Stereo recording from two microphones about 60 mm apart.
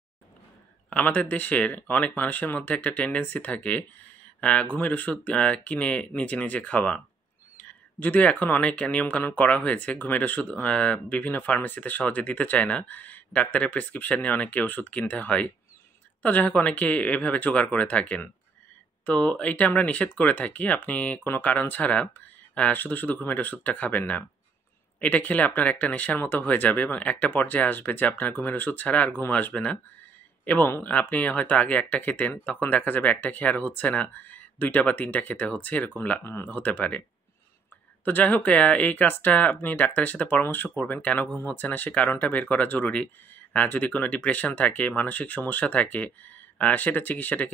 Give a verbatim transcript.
আমাদের দেশের অনেক মানুষের মধ্যে একটা টেন্ডেন্সি থাকে ঘুমের ওষুধ কিনে নিজে নিজে খাওয়া। যদিও এখন অনেক নিয়মকানুন করা হয়েছে, ঘুমের ওষুধ বিভিন্ন ফার্মেসিতে সহজে দিতে চায় না, ডাক্তারের প্রেসক্রিপশন নিয়ে অনেকে ওষুধ কিনতে হয়। তো যাই হোক, অনেকে এভাবে জোগাড় করে থাকেন। তো এইটা আমরা নিষেধ করে থাকি, আপনি কোনো কারণ ছাড়া শুধু শুধু ঘুমের ওষুধটা খাবেন না। এটা খেলে আপনার একটা নেশার মতো হয়ে যাবে এবং একটা পর্যায়ে আসবে যে আপনার ঘুমের ওষুধ ছাড়া আর ঘুম আসবে না। এবং আপনি হয়তো আগে একটা খেতেন, তখন দেখা যাবে একটা খেয়ে আর হচ্ছে না, দুইটা বা তিনটা খেতে হচ্ছে, এরকম হতে পারে। তো যাই হোক, এই কাজটা আপনি ডাক্তারের সাথে পরামর্শ করবেন, কেন ঘুম হচ্ছে না সে কারণটা বের করা জরুরি। যদি কোনো ডিপ্রেশন থাকে, মানসিক সমস্যা থাকে, সেটা চিকিৎসাটা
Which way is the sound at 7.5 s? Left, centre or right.
Left.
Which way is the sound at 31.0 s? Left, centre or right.
Left.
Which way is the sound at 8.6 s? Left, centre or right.
Centre.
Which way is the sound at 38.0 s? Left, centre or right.
Left.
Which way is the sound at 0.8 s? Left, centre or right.
Left.